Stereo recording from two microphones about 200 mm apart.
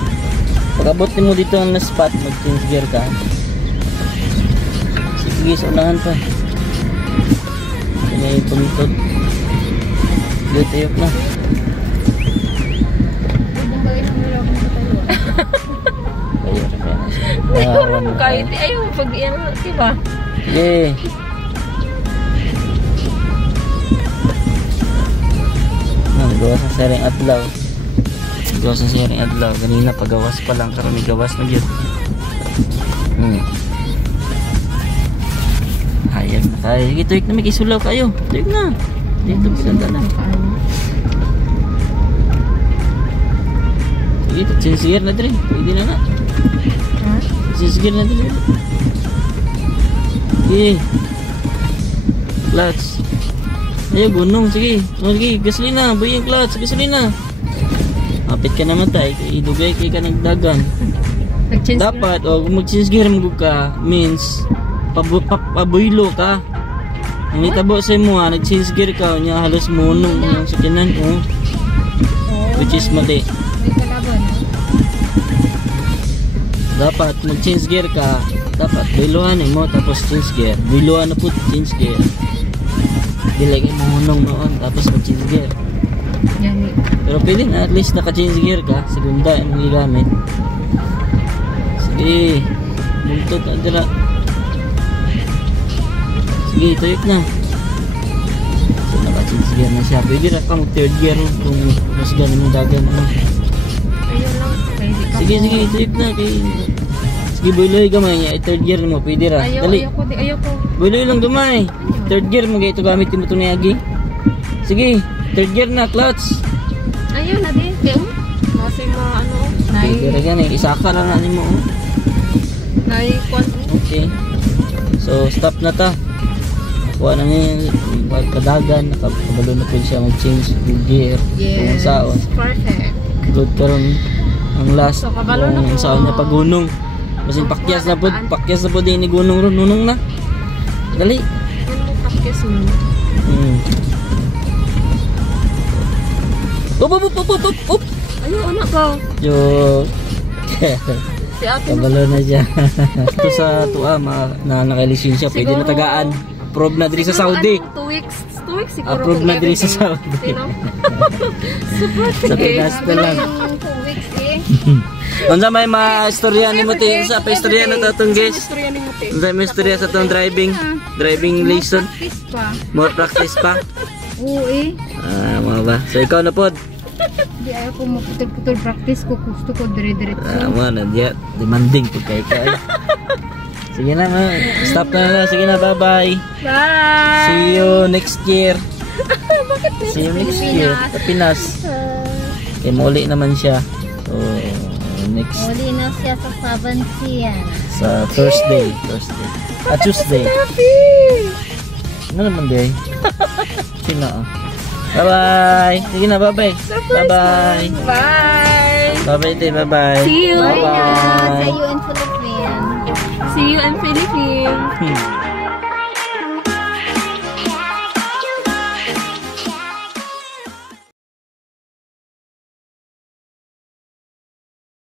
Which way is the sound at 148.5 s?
Centre (ahead or behind).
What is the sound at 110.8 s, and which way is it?
Speech, 25° left (ahead or behind).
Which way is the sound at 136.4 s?
30° left (ahead or behind).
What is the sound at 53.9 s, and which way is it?
Speech, 15° left (ahead or behind).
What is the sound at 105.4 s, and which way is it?
Speech, 20° left (ahead or behind).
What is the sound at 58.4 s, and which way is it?
Speech, 30° left (ahead or behind).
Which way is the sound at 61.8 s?
25° left (ahead or behind).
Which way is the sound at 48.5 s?
Centre (ahead or behind).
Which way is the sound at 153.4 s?
15° left (ahead or behind).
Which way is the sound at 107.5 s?
20° left (ahead or behind).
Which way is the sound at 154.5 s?
30° left (ahead or behind).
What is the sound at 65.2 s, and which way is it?
Speech, 25° left (ahead or behind).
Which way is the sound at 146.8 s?
25° left (ahead or behind).